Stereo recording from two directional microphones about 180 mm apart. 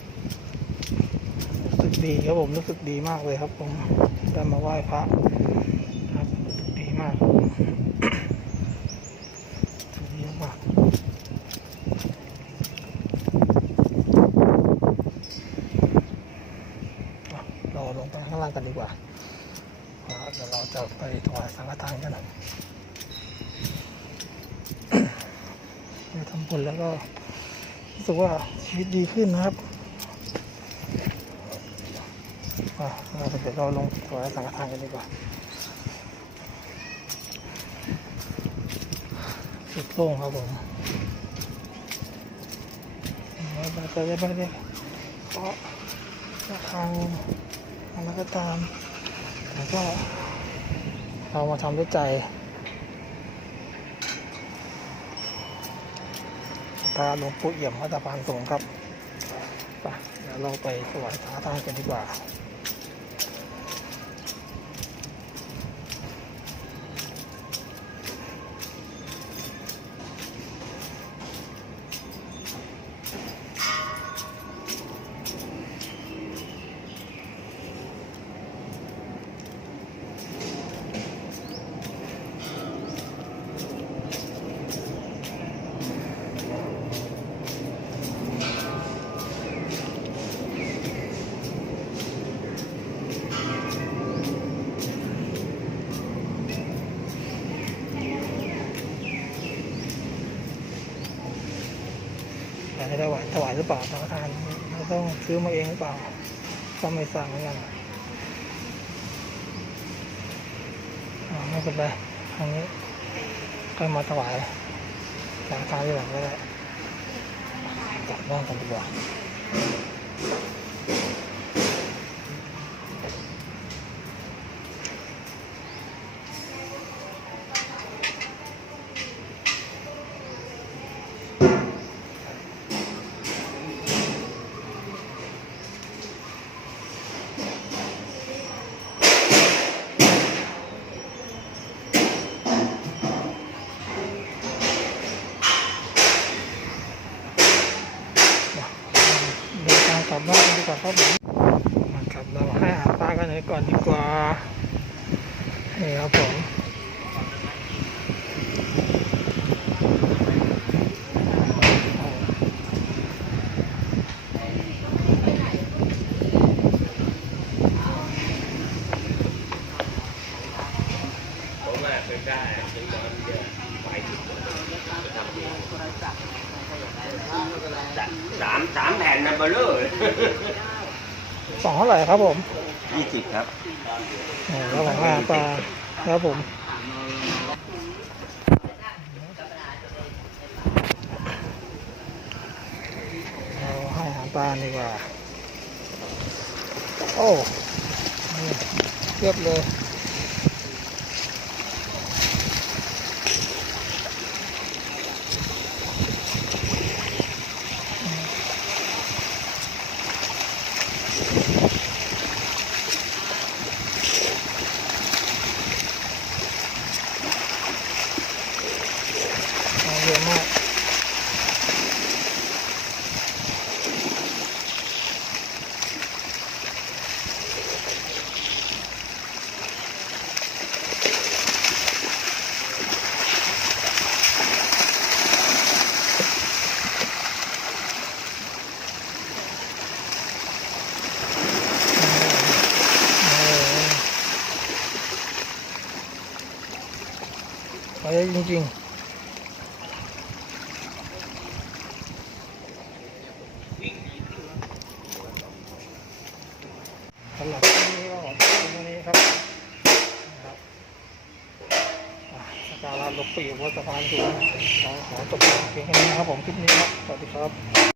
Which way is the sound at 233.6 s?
5° left (ahead or behind).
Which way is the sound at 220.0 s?
5° left (ahead or behind).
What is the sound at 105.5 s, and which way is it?
Speech, 10° left (ahead or behind).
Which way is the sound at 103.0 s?
10° left (ahead or behind).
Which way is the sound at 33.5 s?
15° left (ahead or behind).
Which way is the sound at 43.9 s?
5° left (ahead or behind).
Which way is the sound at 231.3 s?
Centre (ahead or behind).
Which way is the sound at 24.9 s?
25° left (ahead or behind).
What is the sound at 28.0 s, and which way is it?
Speech, 20° left (ahead or behind).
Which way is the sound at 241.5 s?
15° left (ahead or behind).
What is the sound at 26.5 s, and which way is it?
Speech, centre (ahead or behind).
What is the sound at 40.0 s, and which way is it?
Speech, centre (ahead or behind).